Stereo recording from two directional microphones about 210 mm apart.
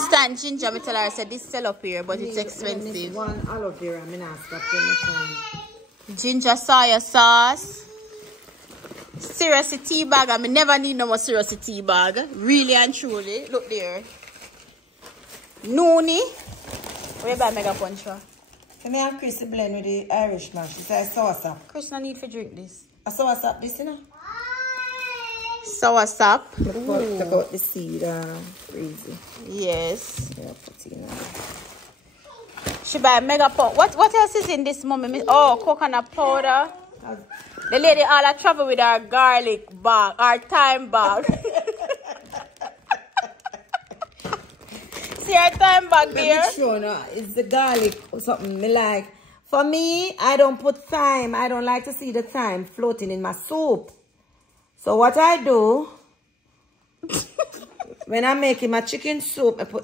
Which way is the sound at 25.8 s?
15° right (ahead or behind).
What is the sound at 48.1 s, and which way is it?
Speech, 35° left (ahead or behind).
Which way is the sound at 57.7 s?
5° left (ahead or behind).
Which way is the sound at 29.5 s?
20° right (ahead or behind).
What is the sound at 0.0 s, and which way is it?
A woman's voice, 20° right (ahead or behind).